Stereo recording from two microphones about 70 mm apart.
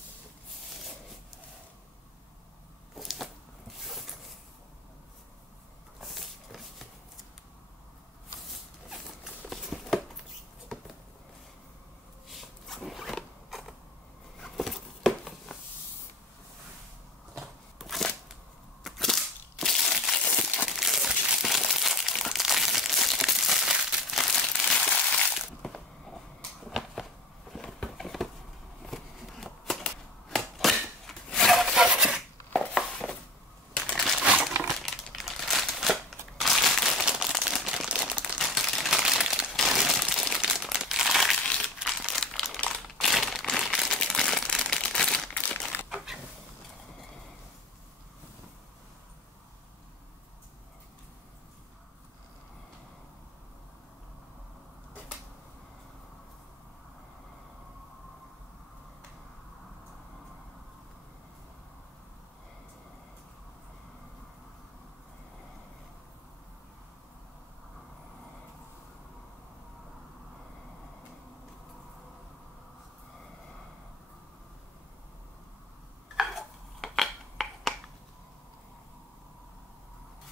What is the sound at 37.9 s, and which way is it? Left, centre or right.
Crumpling, centre.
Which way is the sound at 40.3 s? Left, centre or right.
Centre.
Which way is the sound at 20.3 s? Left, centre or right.
Centre.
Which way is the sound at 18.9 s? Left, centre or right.
Centre.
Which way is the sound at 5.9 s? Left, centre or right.
Centre.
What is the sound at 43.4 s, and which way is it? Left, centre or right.
Crumpling, centre.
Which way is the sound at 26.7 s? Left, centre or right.
Centre.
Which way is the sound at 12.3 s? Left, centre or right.
Centre.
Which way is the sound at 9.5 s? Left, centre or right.
Centre.